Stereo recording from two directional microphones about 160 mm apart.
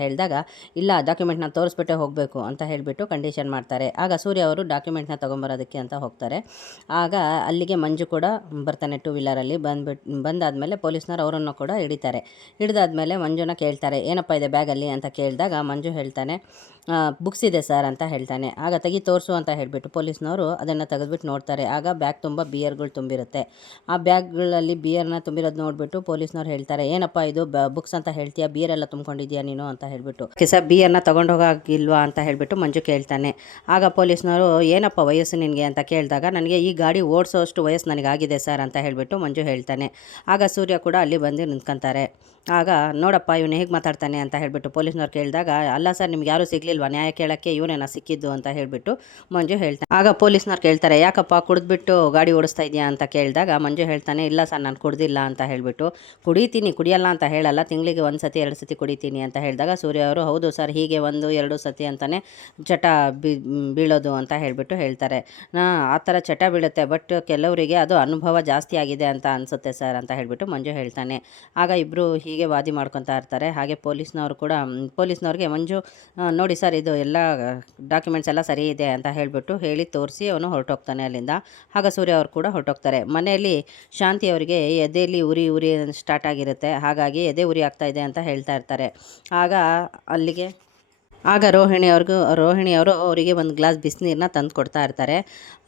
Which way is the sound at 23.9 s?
35° left (ahead or behind).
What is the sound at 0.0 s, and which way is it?
A woman's voice, 30° left (ahead or behind).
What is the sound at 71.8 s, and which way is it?
Speech, 45° left (ahead or behind).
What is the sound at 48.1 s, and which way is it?
Speech, 55° left (ahead or behind).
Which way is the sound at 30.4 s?
55° left (ahead or behind).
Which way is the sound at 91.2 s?
60° left (ahead or behind).